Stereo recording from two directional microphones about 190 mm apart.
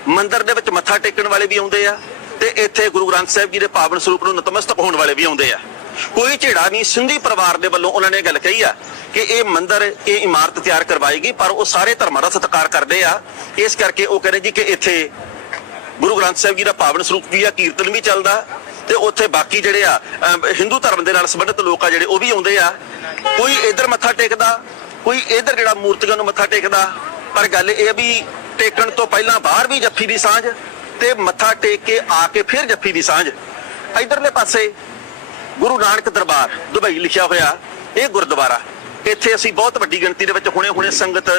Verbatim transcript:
ਮੰਦਿਰ ਦੇ ਵਿੱਚ ਮੱਥਾ ਟੇਕਣ ਵਾਲੇ ਵੀ ਆਉਂਦੇ ਆ ਤੇ ਇੱਥੇ ਗੁਰੂ ਗ੍ਰੰਥ ਸਾਹਿਬ ਜੀ ਦੇ ਪਾਵਨ ਸਰੂਪ ਨੂੰ ਨਤਮਸਤਕ ਹੋਣ ਵਾਲੇ ਵੀ ਆਉਂਦੇ ਆ। ਕੋਈ ਝੇੜਾ ਨਹੀਂ। ਸਿੰਧੀ ਪਰਿਵਾਰ ਦੇ ਵੱਲੋਂ ਉਹਨਾਂ ਨੇ ਗੱਲ ਕਹੀ ਆ ਕਿ ਇਹ ਮੰਦਿਰ ਇਹ ਇਮਾਰਤ ਤਿਆਰ ਕਰਵਾਏਗੀ, ਪਰ ਉਹ ਸਾਰੇ ਧਰਮਾਂ ਦਾ ਸਤਿਕਾਰ ਕਰਦੇ ਆ। ਇਸ ਕਰਕੇ ਉਹ ਕਹਿੰਦੇ ਜੀ ਕਿ ਇੱਥੇ ਗੁਰੂ ਗ੍ਰੰਥ ਸਾਹਿਬ ਜੀ ਦਾ ਪਾਵਨ ਸਰੂਪ ਵੀ ਆ, ਕੀਰਤਨ ਵੀ ਚੱਲਦਾ ਤੇ ਉੱਥੇ ਬਾਕੀ ਜਿਹੜੇ ਆ ਹਿੰਦੂ ਧਰਮ ਦੇ ਨਾਲ ਸੰਬੰਧਿਤ ਲੋਕ ਆ ਜਿਹੜੇ ਉਹ ਵੀ ਆਉਂਦੇ ਆ। ਕੋਈ ਇੱਧਰ ਮੱਥਾ ਟੇਕਦਾ, ਕੋਈ ਇੱਧਰ ਜਿਹੜਾ ਮੂਰਤੀਆਂ ਨੂੰ ਮੱਥਾ ਟੇਕਦਾ। ਪਰ ਗੱਲ ਇਹ ਵੀ ਟੇਕਣ ਤੋਂ ਪਹਿਲਾਂ ਬਾਹਰ ਵੀ ਜੱਫੀ ਦੀ ਸਾਂਝ ਤੇ ਮੱਥਾ ਟੇਕ ਕੇ ਆ ਕੇ ਫਿਰ ਜੱਫੀ ਦੀ ਸਾਂਝ। ਇਧਰਲੇ ਪਾਸੇ ਗੁਰੂ ਨਾਨਕ ਦਰਬਾਰ ਦੁਬਈ ਲਿਖਿਆ ਹੋਇਆ ਇਹ ਗੁਰਦੁਆਰਾ, ਇੱਥੇ ਅਸੀਂ ਬਹੁਤ ਵੱਡੀ ਗਿਣਤੀ ਦੇ ਵਿੱਚ ਹੁਣੇ ਹੁਣੇ ਸੰਗਤ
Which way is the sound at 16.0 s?
65° left (ahead or behind).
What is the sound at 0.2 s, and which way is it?
A man's voice, 65° left (ahead or behind).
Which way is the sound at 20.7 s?
65° left (ahead or behind).